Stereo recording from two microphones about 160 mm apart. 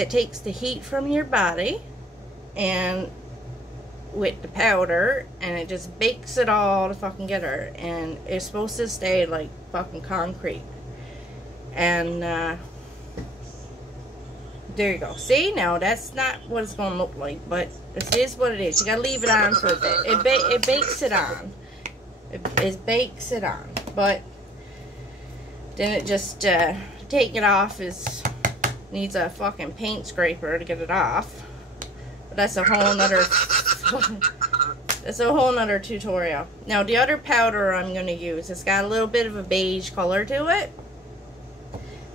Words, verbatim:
It takes the heat from your body and with the powder, and it just bakes it all to fucking get her, and it's supposed to stay like fucking concrete. And uh, there you go. See, now that's not what it's gonna look like, but this is what it is. You gotta leave it on for a bit. It ba it bakes it on. It, it bakes it on, but then it just uh, take it off is needs a fucking paint scraper to get it off. But that's a whole nother that's a whole nother tutorial. Now the other powder I'm gonna use, it's got a little bit of a beige color to it.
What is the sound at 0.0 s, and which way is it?
A woman's voice, 5° right (ahead or behind).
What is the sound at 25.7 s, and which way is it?
Speech, centre (ahead or behind).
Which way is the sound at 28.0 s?
55° right (ahead or behind).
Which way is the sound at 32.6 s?
45° right (ahead or behind).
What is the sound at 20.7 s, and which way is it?
Speech, 40° right (ahead or behind).